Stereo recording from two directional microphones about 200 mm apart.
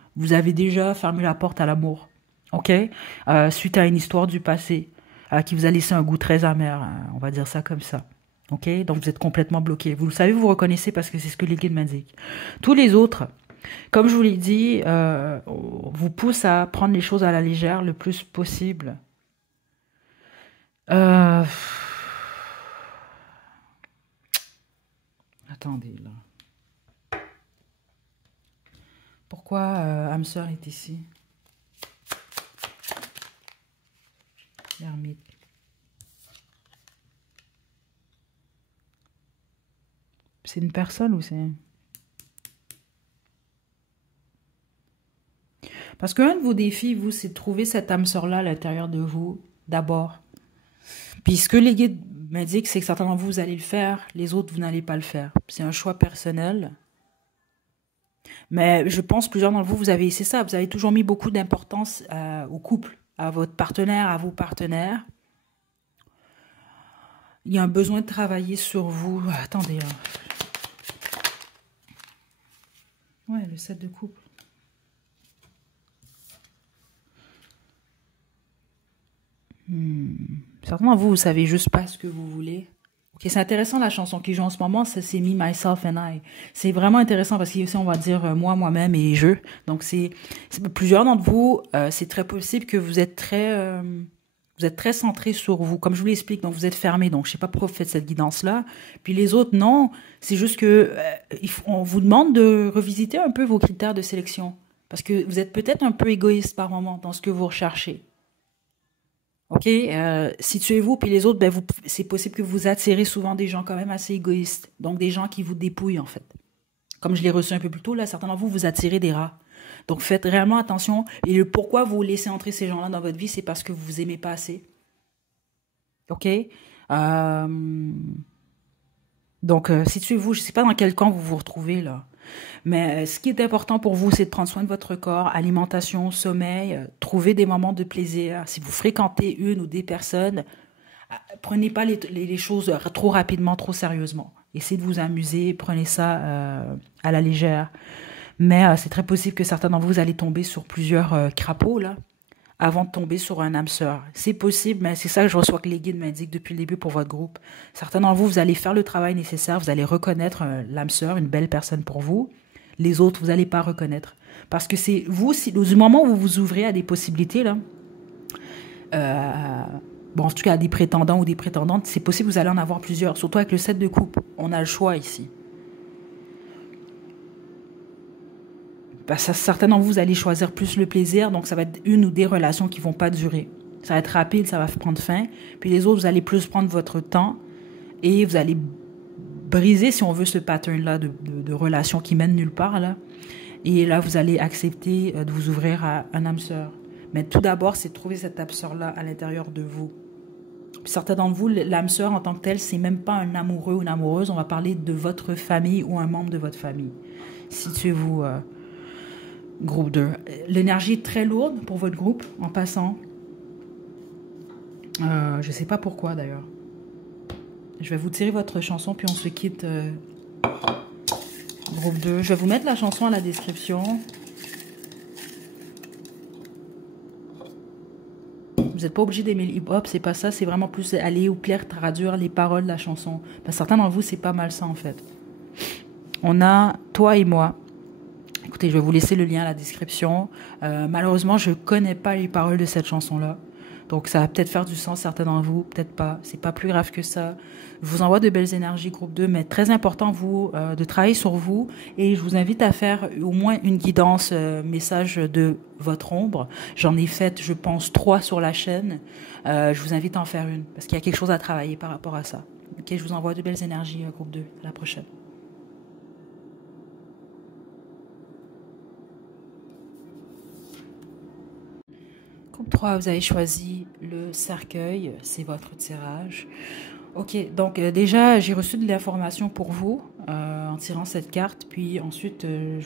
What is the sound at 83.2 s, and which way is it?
Speech, 45° right (ahead or behind).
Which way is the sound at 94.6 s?
45° right (ahead or behind).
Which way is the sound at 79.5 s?
45° right (ahead or behind).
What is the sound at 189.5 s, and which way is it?
Speech, 45° right (ahead or behind).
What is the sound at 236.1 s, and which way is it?
Speech, 45° right (ahead or behind).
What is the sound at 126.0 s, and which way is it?
Speech, 45° right (ahead or behind).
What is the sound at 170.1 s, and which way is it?
Speech, 50° right (ahead or behind).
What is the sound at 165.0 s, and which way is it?
Speech, 45° right (ahead or behind).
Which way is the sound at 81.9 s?
35° right (ahead or behind).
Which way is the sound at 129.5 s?
45° right (ahead or behind).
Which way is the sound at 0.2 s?
40° right (ahead or behind).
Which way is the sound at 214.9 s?
45° right (ahead or behind).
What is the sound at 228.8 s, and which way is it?
Speech, 45° right (ahead or behind).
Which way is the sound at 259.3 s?
40° right (ahead or behind).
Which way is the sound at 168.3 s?
50° right (ahead or behind).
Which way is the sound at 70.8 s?
15° right (ahead or behind).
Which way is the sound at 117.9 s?
40° right (ahead or behind).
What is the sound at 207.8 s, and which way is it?
Speech, 50° right (ahead or behind).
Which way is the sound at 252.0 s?
30° right (ahead or behind).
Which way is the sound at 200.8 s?
45° right (ahead or behind).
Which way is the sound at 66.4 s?
40° right (ahead or behind).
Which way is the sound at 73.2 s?
45° right (ahead or behind).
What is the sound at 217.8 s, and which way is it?
Speech, 40° right (ahead or behind).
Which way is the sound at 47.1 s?
45° right (ahead or behind).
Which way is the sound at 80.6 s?
50° right (ahead or behind).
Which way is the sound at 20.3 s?
45° right (ahead or behind).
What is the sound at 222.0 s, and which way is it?
Speech, 45° right (ahead or behind).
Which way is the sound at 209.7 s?
50° right (ahead or behind).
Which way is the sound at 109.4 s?
45° right (ahead or behind).